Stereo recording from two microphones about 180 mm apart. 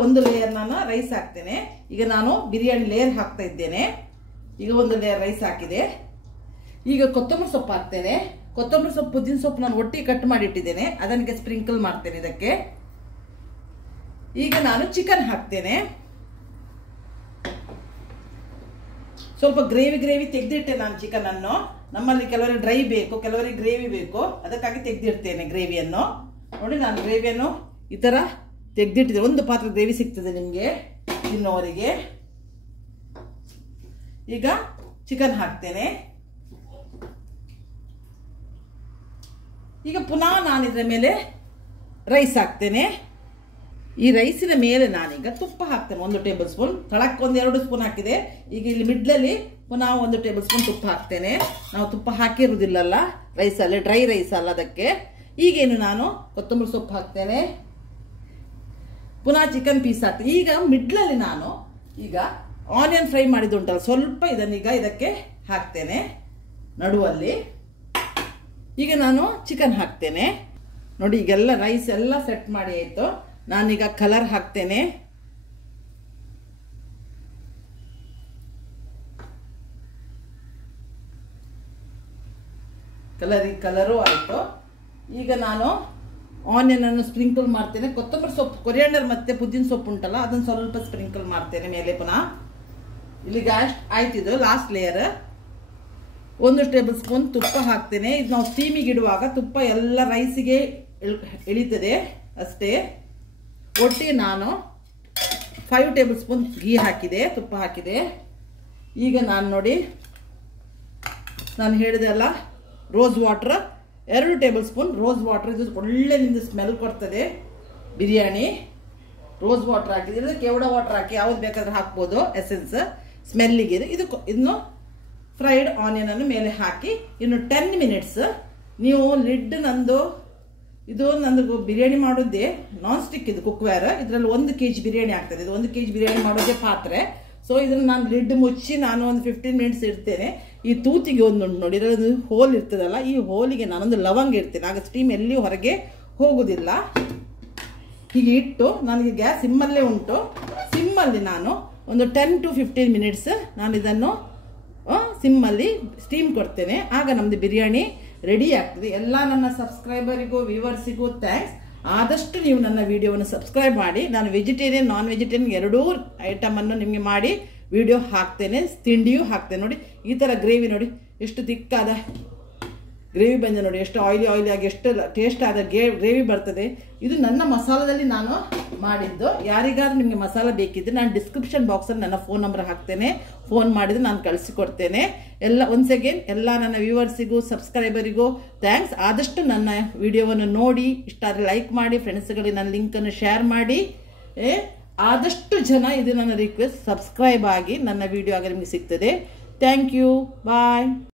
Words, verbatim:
ಒಂದು ಲೇಯರ್ ನಾನು ರೈಸ್ ಹಾಕ್ತೇನೆ. ಈಗ ನಾನು ಬಿರಿಯಾನಿ ಲೇಯರ್ ಹಾಕ್ತಾ ಇದ್ದೇನೆ. ಈಗ ಒಂದು ಲೇಯರ್ ರೈಸ್ ಹಾಕಿದೆ. ಈಗ ಕೊತ್ತಂಬರಿ ಸೊಪ್ಪು ಹಾಕ್ತೇನೆ. ಕೊತ್ತಂಬರಿ ಸೊಪ್ಪು ಪುದೀನ ಸೊಪ್ಪು ನಾನು ಒಟ್ಟಿಗೆ ಕಟ್ ಮಾಡಿ ಇಟ್ಟಿದ್ದೇನೆ, ಅದಕ್ಕೆ ಸ್ಪ್ರಿಂಕಲ್ ಮಾಡ್ತೇನೆ ಇದಕ್ಕೆ. ಈಗ ನಾನು ಚಿಕನ್ ಹಾಕ್ತೇನೆ. ಸ್ವಲ್ಪ ಗ್ರೇವಿ ಗ್ರೇವಿ ತೆಗೆದಿಟ್ಟೆ ನಾನು ಚಿಕನ್ ಅನ್ನು. ನಮ್ಮಲ್ಲಿ ಕೆಲವರಿಗೆ ಡ್ರೈ ಬೇಕು, ಕೆಲವರಿಗೆ ಗ್ರೇವಿ ಬೇಕು, ಅದಕ್ಕಾಗಿ ತೆಗೆದಿಡ್ತೇನೆ ಗ್ರೇವಿಯನ್ನು. ನೋಡಿ ನಾನು ಗ್ರೇವಿಯನ್ನು ಈ ತರ ತೆಗೆದಿಟ್ಟಿದ್ದೇನೆ. ಒಂದು ಪಾತ್ರ ಗ್ರೇವಿ ಸಿಗ್ತದೆ ನಿಮಗೆ ತಿನ್ನೋವರಿಗೆ. ಈಗ ಚಿಕನ್ ಹಾಕ್ತೇನೆ. ಈಗ ಪುನಃ ನಾನು ಇದರ ಮೇಲೆ ರೈಸ್ ಹಾಕ್ತೇನೆ. ಈ ರೈಸಿನ ಮೇಲೆ ನಾನೀಗ ತುಪ್ಪ ಹಾಕ್ತೇನೆ, ಒಂದು ಟೇಬಲ್ ಸ್ಪೂನ್. ತಳಕ್ಕೆ ಒಂದು ಎರಡು ಸ್ಪೂನ್ ಹಾಕಿದೆ. ಈಗ ಇಲ್ಲಿ ಮಿಡ್ಲಲ್ಲಿ ಪುನಃ ಒಂದು ಟೇಬಲ್ ಸ್ಪೂನ್ ತುಪ್ಪ ಹಾಕ್ತೇನೆ. ನಾವು ತುಪ್ಪ ಹಾಕಿರುವುದಿಲ್ಲಲ್ಲ ರೈಸಲ್ಲಿ, ಡ್ರೈ ರೈಸ್ ಅಲ್ಲ ಅದಕ್ಕೆ. ಈಗೇನು ನಾನು ಕೊತ್ತಂಬರಿ ಸೊಪ್ಪು ಹಾಕ್ತೇನೆ. ಪುನಃ ಚಿಕನ್ ಪೀಸ್ ಹಾಕ್ತೇನೆ. ಈಗ ಮಿಡ್ಲಲ್ಲಿ ನಾನು ಈಗ ಆನಿಯನ್ ಫ್ರೈ ಮಾಡಿದ್ದುಂಟಲ್ಲ, ಸ್ವಲ್ಪ ಇದನ್ನೀಗ ಇದಕ್ಕೆ ಹಾಕ್ತೇನೆ ನಡುವಲ್ಲಿ. ಈಗ ನಾನು ಚಿಕನ್ ಹಾಕ್ತೇನೆ. ನೋಡಿ ಈಗೆಲ್ಲ ರೈಸ್ ಎಲ್ಲ ಸೆಟ್ ಮಾಡಿ ಆಯಿತು. ನಾನೀಗ ಕಲರ್ ಹಾಕ್ತೇನೆ. ಕಲರ್ ಕಲರು ಆಯಿತು. ಈಗ ನಾನು ಆನಿಯನ್ ಅನ್ನು ಸ್ಪ್ರಿಂಕಲ್ ಮಾಡ್ತೇನೆ. ಕೊತ್ತಂಬರಿ ಸೊಪ್ಪು, ಕೊರಿಯಾಂಡರ್ ಮತ್ತೆ ಪುದೀನ ಸೊಪ್ಪು ಉಂಟಲ್ಲ, ಅದನ್ನು ಸ್ವಲ್ಪ ಸ್ಪ್ರಿಂಕಲ್ ಮಾಡ್ತೇನೆ ಮೇಲೆ ಪುನಃ. ಇಲ್ಲಿ ಗ್ಯಾಸ್ ಆಯ್ತಿದ್ದು ಲಾಸ್ಟ್ ಲೇಯರ್. ಒಂದು ಟೇಬಲ್ ಸ್ಪೂನ್ ತುಪ್ಪ ಹಾಕ್ತೇನೆ. ಇದು ನಾವು ಸ್ಟೀಮಿಗೆ ಇಡುವಾಗ ತುಪ್ಪ ಎಲ್ಲ ರೈಸಿಗೆ ಇಳಿತದೆ ಅಷ್ಟೇ. ಒಟ್ಟಿಗೆ ನಾನು ಫೈವ್ ಟೇಬಲ್ ಸ್ಪೂನ್ ಗೀ ಹಾಕಿದೆ, ತುಪ್ಪ ಹಾಕಿದೆ. ಈಗ ನಾನು ನೋಡಿ ನಾನು ಹೇಳಿದೆಲ್ಲ ರೋಸ್ ವಾಟರ್, ಎರಡು ಟೇಬಲ್ ಸ್ಪೂನ್ ರೋಸ್ ವಾಟರ್. ಇದು ಒಳ್ಳೆ ನಿಮ್ದು ಸ್ಮೆಲ್ ಕೊಡ್ತದೆ ಬಿರಿಯಾನಿ. ರೋಸ್ ವಾಟರ್ ಹಾಕಿದ್ರೆ ಕೆವಡ ವಾಟರ್ ಹಾಕಿ ಯಾವ್ದು ಬೇಕಾದ್ರೆ ಹಾಕ್ಬೋದು, ಎಸೆನ್ಸ್ ಸ್ಮೆಲ್ಲಿಗೆ. ಇದು ಇನ್ನು ಫ್ರೈಡ್ ಆನಿಯನ್ ಅನ್ನು ಮೇಲೆ ಹಾಕಿ ಇನ್ನು ಟೆನ್ ಮಿನಿಟ್ಸ್ ನೀವು ಲಿಡ್ ನಂದು ಇದು ನಂದು ಬಿರಿಯಾನಿ ಮಾಡೋದೇ ನಾನ್ ಸ್ಟಿಕ್, ಇದು ಕುಕ್ವೇರ್. ಇದರಲ್ಲಿ ಒಂದು ಕೆ ಜಿ ಬಿರಿಯಾನಿ ಆಗ್ತದೆ. ಇದು ಒಂದು ಕೆ ಜಿ ಬಿರಿಯಾನಿ ಮಾಡೋದೇ ಪಾತ್ರೆ. ಸೊ ಇದನ್ನು ನಾನು ಲಿಡ್ ಮುಚ್ಚಿ ನಾನು ಒಂದು ಫಿಫ್ಟೀನ್ ಮಿನಿಟ್ಸ್ ಇಡ್ತೇನೆ. ಈ ತೂತಿಗೆ ಒಂದು ನೋಡಿ ಇದರಲ್ಲಿ ಹೋಲ್ ಇರ್ತದಲ್ಲ, ಈ ಹೋಲಿಗೆ ನಾನೊಂದು ಲವಂಗ ಇಡ್ತೇನೆ. ಆಗ ಸ್ಟೀಮ್ ಎಲ್ಲಿಯೂ ಹೊರಗೆ ಹೋಗುದಿಲ್ಲ. ಹೀಗೆ ಇಟ್ಟು ನನಗೆ ಗ್ಯಾಸ್ ಸಿಮ್ಮಲ್ಲೇ ಉಂಟು. ಸಿಮ್ಮಲ್ಲಿ ನಾನು ಒಂದು ಟೆನ್ ಟು ಫಿಫ್ಟೀನ್ ಮಿನಿಟ್ಸ್ ನಾನು ಇದನ್ನು ಸಿಮ್ಮಲ್ಲಿ ಸ್ಟೀಮ್ ಕೊಡ್ತೇನೆ. ಆಗ ನಮ್ಮದು ಬಿರಿಯಾನಿ ರೆಡಿ ಆಗ್ತದೆ. ಎಲ್ಲ ನನ್ನ ಸಬ್ಸ್ಕ್ರೈಬರಿಗೂ ವ್ಯೂವರ್ಸಿಗೂ ಥ್ಯಾಂಕ್ಸ್. ಆದಷ್ಟು ನೀವು ನನ್ನ ವಿಡಿಯೋವನ್ನು ಸಬ್ಸ್ಕ್ರೈಬ್ ಮಾಡಿ. ನಾನು ವೆಜಿಟೇರಿಯನ್ ನಾನ್ ವೆಜಿಟೇರಿಯನ್ ಎರಡೂ ಐಟಮನ್ನು ನಿಮಗೆ ಮಾಡಿ ವಿಡಿಯೋ ಹಾಕ್ತೇನೆ, ತಿಂಡಿಯೂ ಹಾಕ್ತೇನೆ. ನೋಡಿ ಈ ಥರ ಗ್ರೇವಿ ನೋಡಿ ಎಷ್ಟು ತಿಕ್ಕಾದ ಗ್ರೇವಿ ಬಂದಿದೆ. ನೋಡಿ ಎಷ್ಟು ಆಯಿಲಿ ಆಯಿಲಿ ಆಗಿ ಎಷ್ಟು ಟೇಸ್ಟ್ ಆದ ಗ್ರೇವಿ ಬರ್ತದೆ. ಇದು ನನ್ನ ಮಸಾಲದಲ್ಲಿ ನಾನು ಮಾಡಿದ್ದು. ಯಾರಿಗಾದ್ರೂ ನಿಮಗೆ ಮಸಾಲ ಬೇಕಿದ್ರೆ ನಾನು ಡಿಸ್ಕ್ರಿಪ್ಷನ್ ಬಾಕ್ಸಲ್ಲಿ ನನ್ನ ಫೋನ್ ನಂಬರ್ ಹಾಕ್ತೇನೆ. ಫೋನ್ ಮಾಡಿದ್ರೆ ನಾನು ಕಳಿಸಿಕೊಡ್ತೇನೆ. ಎಲ್ಲ ಒನ್ಸ್ ಅಗೇನ್ ಎಲ್ಲ ನನ್ನ ವ್ಯೂವರ್ಸಿಗೂ ಸಬ್ಸ್ಕ್ರೈಬರಿಗೂ ಥ್ಯಾಂಕ್ಸ್. ಆದಷ್ಟು ನನ್ನ ವಿಡಿಯೋವನ್ನು ನೋಡಿ ಇಷ್ಟ ಆದರೆ ಲೈಕ್ ಮಾಡಿ, ಫ್ರೆಂಡ್ಸ್ಗಳಿಗೆ ನನ್ನ ಲಿಂಕನ್ನು ಶೇರ್ ಮಾಡಿ. ಆದಷ್ಟು ಜನ ಇದು ನನ್ನ ರಿಕ್ವೆಸ್ಟ್, ಸಬ್ಸ್ಕ್ರೈಬ್ ಆಗಿ ನನ್ನ ವಿಡಿಯೋ ಆಗ ನಿಮಗೆ ಸಿಗ್ತದೆ. Thank you, bye.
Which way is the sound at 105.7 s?
65° left (ahead or behind).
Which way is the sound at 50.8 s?
65° left (ahead or behind).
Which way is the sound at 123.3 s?
45° left (ahead or behind).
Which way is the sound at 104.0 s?
65° left (ahead or behind).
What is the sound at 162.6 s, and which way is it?
A woman's voice, 65° left (ahead or behind).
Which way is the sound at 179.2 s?
55° left (ahead or behind).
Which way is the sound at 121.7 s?
65° left (ahead or behind).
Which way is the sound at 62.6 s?
55° left (ahead or behind).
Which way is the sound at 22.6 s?
50° left (ahead or behind).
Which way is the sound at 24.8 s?
50° left (ahead or behind).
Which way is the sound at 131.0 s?
50° left (ahead or behind).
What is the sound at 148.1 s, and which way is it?
A woman's voice, 55° left (ahead or behind).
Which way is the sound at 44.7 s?
60° left (ahead or behind).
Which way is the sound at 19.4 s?
55° left (ahead or behind).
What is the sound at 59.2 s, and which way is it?
A woman's voice, 55° left (ahead or behind).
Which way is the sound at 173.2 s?
50° left (ahead or behind).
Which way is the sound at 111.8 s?
55° left (ahead or behind).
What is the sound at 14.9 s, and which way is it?
A woman's voice, 65° left (ahead or behind).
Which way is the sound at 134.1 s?
50° left (ahead or behind).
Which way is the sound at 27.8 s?
55° left (ahead or behind).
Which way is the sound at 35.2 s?
40° left (ahead or behind).